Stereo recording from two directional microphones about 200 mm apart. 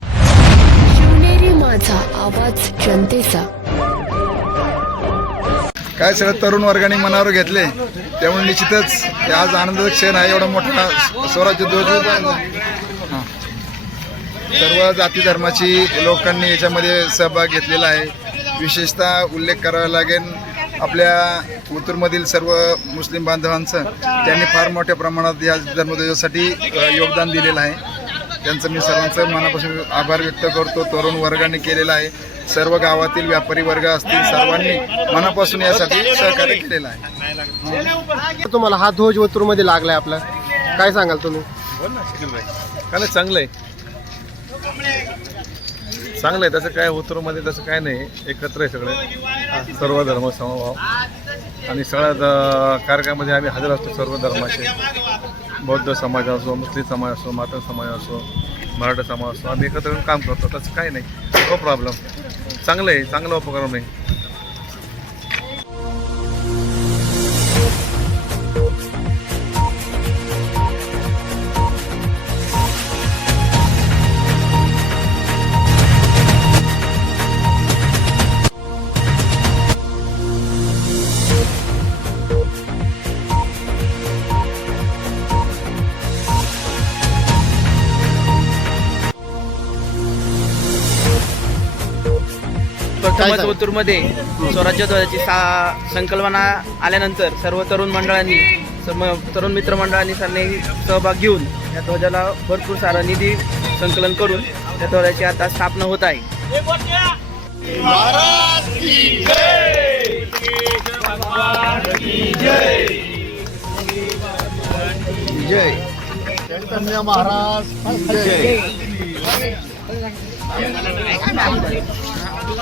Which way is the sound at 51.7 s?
5° right (ahead or behind).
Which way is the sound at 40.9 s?
Centre (ahead or behind).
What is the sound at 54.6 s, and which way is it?
A man's voice, 45° left (ahead or behind).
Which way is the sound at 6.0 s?
10° right (ahead or behind).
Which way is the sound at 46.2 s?
Centre (ahead or behind).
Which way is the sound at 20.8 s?
5° right (ahead or behind).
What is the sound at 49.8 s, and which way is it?
Speech, 5° right (ahead or behind).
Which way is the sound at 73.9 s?
Centre (ahead or behind).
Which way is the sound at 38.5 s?
5° right (ahead or behind).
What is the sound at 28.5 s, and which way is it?
Speech, centre (ahead or behind).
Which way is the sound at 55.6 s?
5° right (ahead or behind).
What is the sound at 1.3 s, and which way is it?
Music, 60° right (ahead or behind).